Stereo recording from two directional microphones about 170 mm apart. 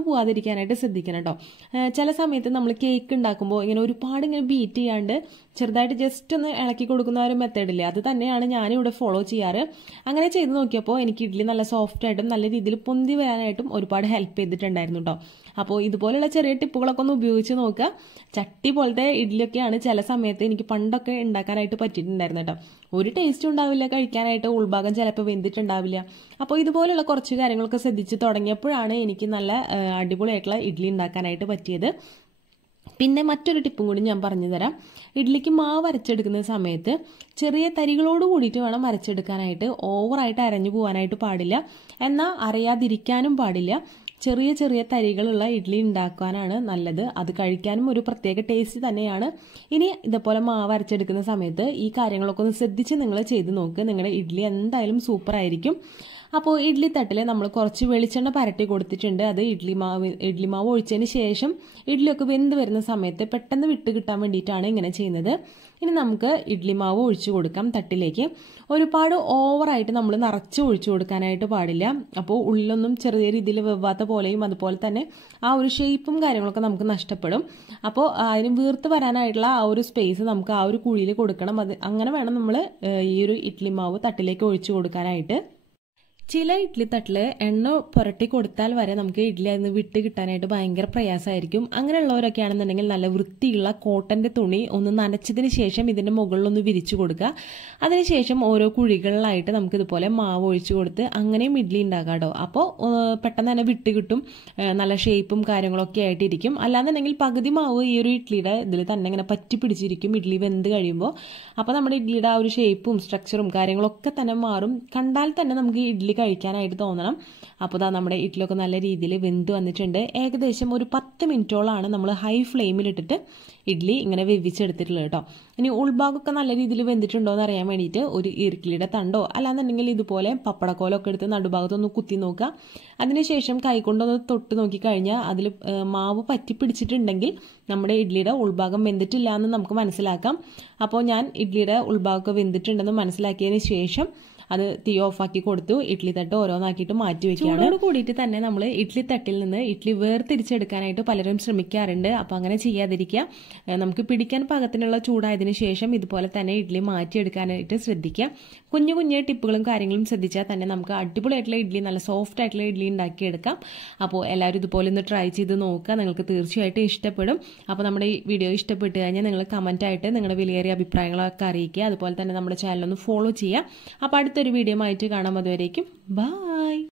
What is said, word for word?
പോകാതിരിക്കാനായിട്ട് ശ്രദ്ധിക്കണം കേട്ടോ. ചില സമയത്ത് നമ്മൾ കേക്ക് ഉണ്ടാക്കുമ്പോൾ ഇങ്ങനെ ഒരുപാട് ഇങ്ങനെ ബീറ്റ് ചെയ്യാണ്ട് ചെറുതായിട്ട് ജസ്റ്റ് ഒന്ന് ഇളക്കി കൊടുക്കുന്ന ഒരു മെത്തേഡില്ലേ, അത് തന്നെയാണ് ഞാനിവിടെ ഫോളോ ചെയ്യാറ്. അങ്ങനെ ചെയ്ത് നോക്കിയപ്പോൾ എനിക്ക് ഇഡ്ഡലി നല്ല സോഫ്റ്റ് ആയിട്ടും നല്ല രീതിയിൽ പൊന്തി വരാനായിട്ടും ഒരുപാട് ഹെൽപ്പ് ചെയ്തിട്ടുണ്ടായിരുന്നു കേട്ടോ. അപ്പോൾ ഇതുപോലെയുള്ള ചെറിയ ടിപ്പുകളൊക്കെ ഒന്ന് ഉപയോഗിച്ച് നോക്കുക. ചട്ടി പോലത്തെ ഇഡ്ഡലിയൊക്കെയാണ് ചില സമയത്ത് എനിക്ക് പണ്ടൊക്കെ ഉണ്ടാക്കാനായിട്ട് പറ്റിയിട്ടുണ്ടായിരുന്നു കേട്ടോ. ഒരു ടേസ്റ്റ് ഉണ്ടാവില്ല കഴിക്കാനായിട്ട്, ഉൾഭാഗം ചിലപ്പോൾ വെന്തിട്ടുണ്ടാവില്ല. അപ്പോൾ ഇതുപോലെയുള്ള കുറച്ച് കാര്യങ്ങളൊക്കെ ശ്രദ്ധിച്ച് തുടങ്ങിയപ്പോഴാണ് എനിക്ക് നല്ല അടിപൊളിയായിട്ടുള്ള ഇഡ്ഡലി ഉണ്ടാക്കാനായിട്ട് പറ്റിയത്. പിന്നെ മറ്റൊരു ടിപ്പും കൂടി ഞാൻ പറഞ്ഞു തരാം. ഇഡ്ഡലിക്ക് മാവ് അരച്ചെടുക്കുന്ന സമയത്ത് ചെറിയ തരികളോട് കൂടിയിട്ട് വേണം അരച്ചെടുക്കാനായിട്ട്. ഓവറായിട്ട് അരഞ്ഞു പോകാനായിട്ട് പാടില്ല, എന്നാൽ അറിയാതിരിക്കാനും പാടില്ല. ചെറിയ ചെറിയ തരികളുള്ള ഇഡ്ഡലി ഉണ്ടാക്കാനാണ് നല്ലത്. അത് കഴിക്കാനും ഒരു പ്രത്യേക ടേസ്റ്റ് തന്നെയാണ്. ഇനി ഇതുപോലെ മാവ് അരച്ചെടുക്കുന്ന സമയത്ത് ഈ കാര്യങ്ങളൊക്കെ ഒന്ന് ശ്രദ്ധിച്ച് നിങ്ങൾ ചെയ്ത് നോക്ക്. നിങ്ങളുടെ ഇഡ്ഡലി എന്തായാലും സൂപ്പർ ആയിരിക്കും. അപ്പോൾ ഇഡ്ഡലി തട്ടിൽ നമ്മൾ കുറച്ച് വെളിച്ചെണ്ണ പരട്ടി കൊടുത്തിട്ടുണ്ട്. അത് ഇഡ്ഡലി മാവ് ഇഡ്ഡലി മാവ് ഒഴിച്ചതിന് ശേഷം ഇഡ്ഡലിയൊക്കെ വെന്ത് വരുന്ന സമയത്ത് പെട്ടെന്ന് വിട്ട് കിട്ടാൻ വേണ്ടിയിട്ടാണ് ഇങ്ങനെ ചെയ്യുന്നത്. ഇനി നമുക്ക് ഇഡ്ഡലി മാവ് ഒഴിച്ചു കൊടുക്കാം തട്ടിലേക്ക്. ഒരുപാട് ഓവറായിട്ട് നമ്മൾ നിറച്ച് ഒഴിച്ചു കൊടുക്കാനായിട്ട് പാടില്ല. അപ്പോൾ ഉള്ളിലൊന്നും ചെറിയ രീതിയിൽ വെവ്വാത്ത പോലെയും അതുപോലെ തന്നെ ആ ഒരു ഷേപ്പും കാര്യങ്ങളൊക്കെ നമുക്ക് നഷ്ടപ്പെടും. അപ്പോൾ അതിന് വീർത്ത് വരാനായിട്ടുള്ള ആ ഒരു സ്പേസ് നമുക്ക് ആ ഒരു കുഴിയിൽ കൊടുക്കണം. അത് അങ്ങനെ വേണം നമ്മൾ ഈ ഒരു ഇഡ്ഡലി മാവ് തട്ടിലേക്ക് ഒഴിച്ചു കൊടുക്കാനായിട്ട്. ചില ഇഡ്ഡലി തട്ടിൽ എണ്ണ പുരട്ടി കൊടുത്താൽ വരെ നമുക്ക് ഇഡ്ഡലി അതിന് വിട്ട് കിട്ടാനായിട്ട് ഭയങ്കര പ്രയാസമായിരിക്കും. അങ്ങനെയുള്ളവരൊക്കെ ആണെന്നുണ്ടെങ്കിൽ നല്ല വൃത്തിയുള്ള കോട്ടന്റെ തുണി ഒന്ന് നനച്ചതിന് ശേഷം ഇതിന്റെ മുകളിലൊന്ന് വിരിച്ചു കൊടുക്കുക. അതിനുശേഷം ഓരോ കുഴികളിലായിട്ട് നമുക്ക് ഇതുപോലെ മാവ് ഒഴിച്ചു കൊടുത്ത് അങ്ങനെയും ഇഡ്ഡലി ഉണ്ടാകാട്ടോ. അപ്പോൾ പെട്ടെന്ന് തന്നെ വിട്ട് കിട്ടും, നല്ല ഷേപ്പും കാര്യങ്ങളൊക്കെ ആയിട്ടിരിക്കും. അല്ലാന്നുണ്ടെങ്കിൽ പകുതി മാവ് ഈ ഒരു ഇഡ്ഡലിയുടെ ഇതിൽ തന്നെ ഇങ്ങനെ പറ്റി പിടിച്ചിരിക്കും ഇഡ്ഡലി വെന്ത് കഴിയുമ്പോൾ. അപ്പോൾ നമ്മുടെ ഇഡ്ഡലിയുടെ ആ ഒരു ഷേപ്പും സ്ട്രക്ചറും കാര്യങ്ങളൊക്കെ തന്നെ മാറും. കണ്ടാൽ തന്നെ നമുക്ക് ഇഡ്ഡലി കഴിക്കാനായിട്ട് തോന്നണം. അപ്പോൾ ദാ നമ്മുടെ ഇഡ്ഡലിയൊക്കെ നല്ല രീതിയിൽ വെന്ത് വന്നിട്ടുണ്ട്. ഏകദേശം ഒരു പത്ത് മിനിറ്റോളാണ് നമ്മൾ ഹൈ ഫ്ലെയിമിലിട്ടിട്ട് ഇഡ്ഡലി ഇങ്ങനെ വേവിച്ചെടുത്തിട്ടുള്ളത് കേട്ടോ. ഇനി ഉൾഭാഗമൊക്കെ നല്ല രീതിയിൽ വെന്തിട്ടുണ്ടോ എന്ന് അറിയാൻ വേണ്ടിയിട്ട് ഒരു ഈർക്കിളിയുടെ തണ്ടോ അല്ലാന്നുണ്ടെങ്കിൽ ഇതുപോലെ പപ്പടക്കോലൊക്കെ എടുത്ത് നടുഭാഗത്തൊന്ന് കുത്തി നോക്കുക. അതിനുശേഷം കൈകൊണ്ടൊന്ന് തൊട്ട് നോക്കിക്കഴിഞ്ഞാൽ അതിൽ മാവ് പറ്റിപ്പിടിച്ചിട്ടുണ്ടെങ്കിൽ നമ്മുടെ ഇഡ്ഡലിയുടെ ഉൾഭാഗം വെന്തിട്ടില്ല എന്ന് നമുക്ക് മനസ്സിലാക്കാം. അപ്പോൾ ഞാൻ ഇഡ്ഡലിയുടെ ഉൾഭാഗമൊക്കെ വെന്തിട്ടുണ്ടെന്ന് മനസ്സിലാക്കിയതിന് ശേഷം അത് തീ ഓഫാക്കി കൊടുത്തു. ഇഡ്ഡലി തട്ട് ഓരോന്നാക്കിയിട്ട് മാറ്റി വെക്കുകയാണ്. അതോട് കൂടിയിട്ട് തന്നെ നമ്മൾ ഇഡ്ഡലി തട്ടിൽ നിന്ന് ഇഡ്ഡലി വേർതിരിച്ചെടുക്കാനായിട്ട് പലരും ശ്രമിക്കാറുണ്ട്. അപ്പോൾ അങ്ങനെ ചെയ്യാതിരിക്കുക. നമുക്ക് പിടിക്കാൻ പാകത്തിനുള്ള ചൂടായതിനു ശേഷം ഇതുപോലെ തന്നെ ഇഡ്ഡലി മാറ്റിയെടുക്കാനായിട്ട് ശ്രദ്ധിക്കുക. കുഞ്ഞു കുഞ്ഞു ടിപ്പുകളും കാര്യങ്ങളും ശ്രദ്ധിച്ചാൽ തന്നെ നമുക്ക് അടിപൊളിയായിട്ടുള്ള ഇഡ്ഡലി, നല്ല സോഫ്റ്റ് ആയിട്ടുള്ള ഇഡ്ഡലി ഉണ്ടാക്കിയെടുക്കാം. അപ്പോൾ എല്ലാവരും ഇതുപോലെ ഒന്ന് ട്രൈ ചെയ്ത് നോക്കുക. നിങ്ങൾക്ക് തീർച്ചയായിട്ടും ഇഷ്ടപ്പെടും. അപ്പോൾ നമ്മുടെ ഈ വീഡിയോ ഇഷ്ടപ്പെട്ട് കഴിഞ്ഞാൽ നിങ്ങൾ കമന്റ് ആയിട്ട് നിങ്ങളുടെ വിലയേറിയ അഭിപ്രായങ്ങളൊക്കെ അറിയിക്കുക. അതുപോലെ തന്നെ നമ്മുടെ ചാനൽ ഒന്ന് ഫോളോ ചെയ്യുക. അപ്പോൾ അടുത്ത ഒരു വീഡിയോ ആയിട്ട് കാണാം. അതുവരേക്കും ബൈ.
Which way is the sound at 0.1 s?
35° right (ahead or behind).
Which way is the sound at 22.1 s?
35° right (ahead or behind).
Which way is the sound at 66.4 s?
30° right (ahead or behind).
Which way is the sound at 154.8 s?
45° right (ahead or behind).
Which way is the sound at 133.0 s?
35° right (ahead or behind).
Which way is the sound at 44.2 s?
30° right (ahead or behind).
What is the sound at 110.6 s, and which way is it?
Speech, 35° right (ahead or behind).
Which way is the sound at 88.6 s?
50° right (ahead or behind).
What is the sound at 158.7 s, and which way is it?
Speech, 40° right (ahead or behind).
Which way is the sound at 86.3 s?
55° right (ahead or behind).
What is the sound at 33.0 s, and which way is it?
A woman's voice, 45° right (ahead or behind).